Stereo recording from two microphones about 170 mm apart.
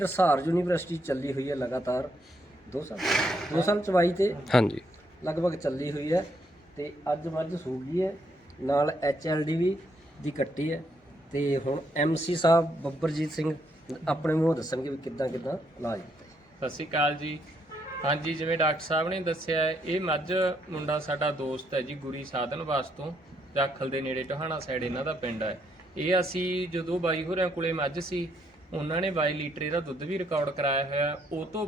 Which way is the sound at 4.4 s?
5° left (ahead or behind).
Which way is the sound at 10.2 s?
45° left (ahead or behind).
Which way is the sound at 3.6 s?
15° left (ahead or behind).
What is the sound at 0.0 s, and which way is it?
Speech, 10° left (ahead or behind).